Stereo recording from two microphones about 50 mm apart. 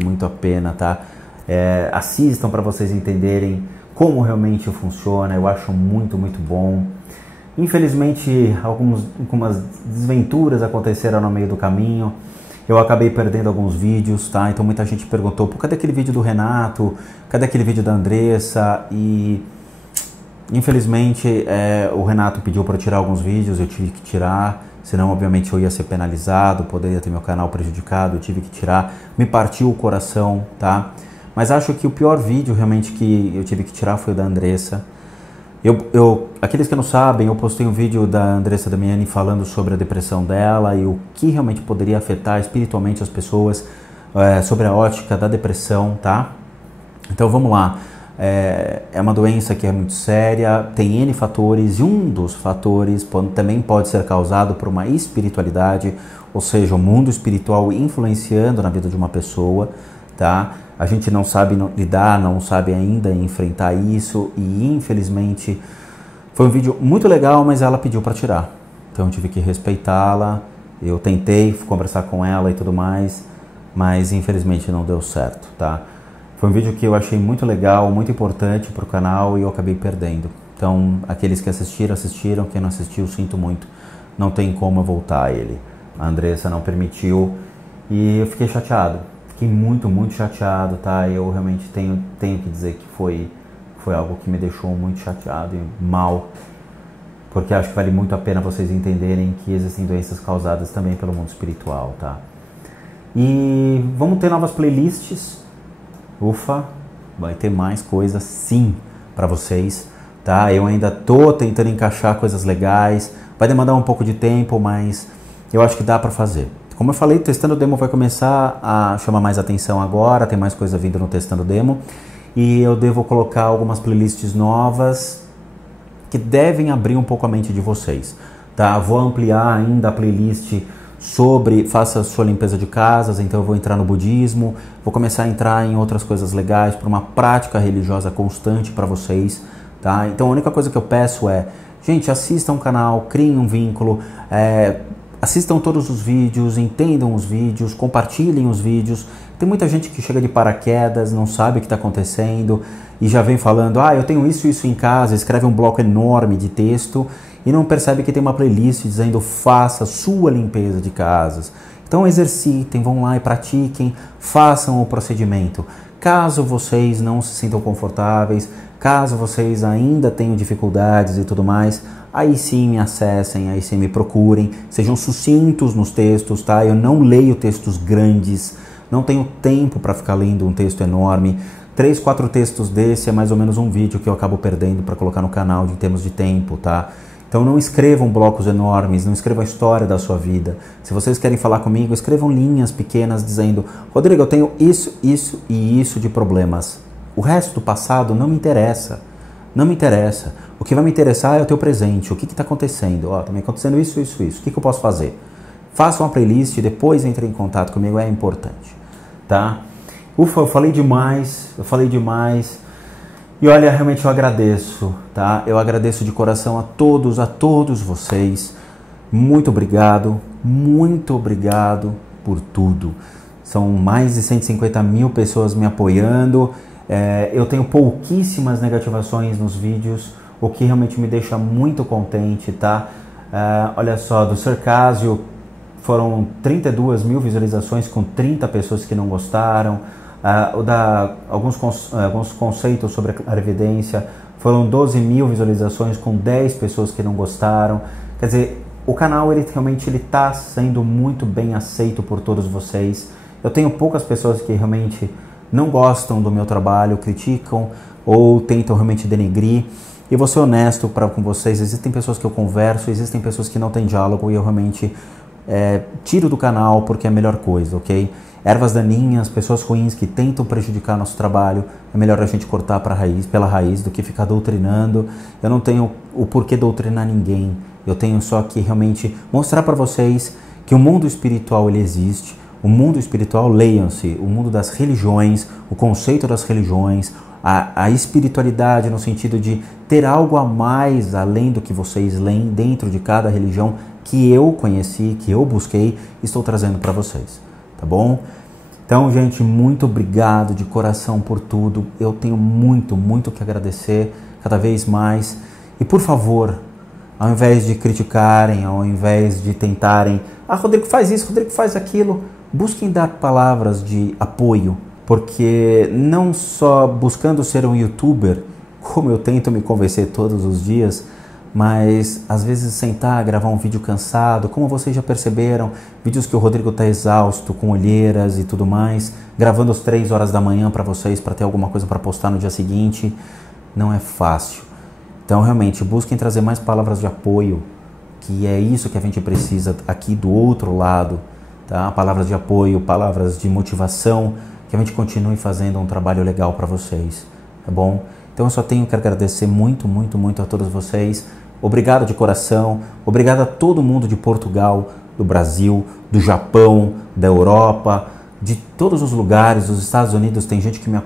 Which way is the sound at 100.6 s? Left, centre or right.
Right.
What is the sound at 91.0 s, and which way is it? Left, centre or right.
Speech, right.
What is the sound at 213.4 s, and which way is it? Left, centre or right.
A man's voice, right.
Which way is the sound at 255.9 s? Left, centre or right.
Centre.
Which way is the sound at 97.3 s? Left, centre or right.
Right.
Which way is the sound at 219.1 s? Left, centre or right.
Centre.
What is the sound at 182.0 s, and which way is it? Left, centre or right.
Speech, centre.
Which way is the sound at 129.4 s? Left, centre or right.
Right.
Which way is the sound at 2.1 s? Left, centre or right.
Right.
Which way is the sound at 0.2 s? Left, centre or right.
Centre.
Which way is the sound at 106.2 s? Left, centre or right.
Right.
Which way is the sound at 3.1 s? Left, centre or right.
Right.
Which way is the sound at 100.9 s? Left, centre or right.
Right.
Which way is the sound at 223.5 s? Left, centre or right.
Right.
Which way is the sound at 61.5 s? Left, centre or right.
Centre.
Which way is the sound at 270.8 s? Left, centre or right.
Centre.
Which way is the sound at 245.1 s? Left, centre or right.
Right.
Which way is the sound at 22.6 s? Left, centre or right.
Right.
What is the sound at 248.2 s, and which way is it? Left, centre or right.
Speech, right.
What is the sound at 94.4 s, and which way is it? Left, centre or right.
Speech, right.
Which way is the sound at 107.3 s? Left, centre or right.
Centre.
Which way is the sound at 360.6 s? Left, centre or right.
Centre.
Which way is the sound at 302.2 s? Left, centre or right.
Right.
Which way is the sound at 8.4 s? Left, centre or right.
Right.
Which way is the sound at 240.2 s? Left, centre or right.
Right.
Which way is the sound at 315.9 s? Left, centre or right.
Centre.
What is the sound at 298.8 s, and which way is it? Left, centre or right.
Speech, right.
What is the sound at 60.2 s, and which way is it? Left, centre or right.
Speech, centre.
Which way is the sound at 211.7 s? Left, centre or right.
Right.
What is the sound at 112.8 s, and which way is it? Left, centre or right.
Speech, centre.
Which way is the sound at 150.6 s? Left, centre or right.
Centre.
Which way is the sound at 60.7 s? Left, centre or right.
Right.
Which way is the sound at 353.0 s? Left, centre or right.
Centre.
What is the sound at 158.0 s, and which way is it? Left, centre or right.
Speech, centre.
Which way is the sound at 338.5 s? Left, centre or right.
Centre.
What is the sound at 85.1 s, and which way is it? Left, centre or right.
Speech, right.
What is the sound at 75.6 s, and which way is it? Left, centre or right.
Speech, right.